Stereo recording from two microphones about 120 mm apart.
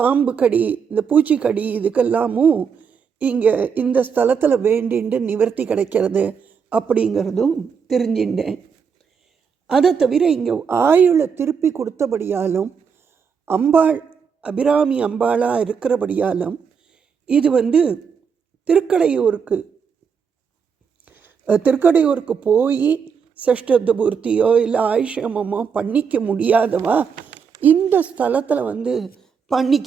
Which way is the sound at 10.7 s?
20° right (ahead or behind).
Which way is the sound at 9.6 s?
5° right (ahead or behind).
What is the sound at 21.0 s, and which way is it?
Speech, 15° right (ahead or behind).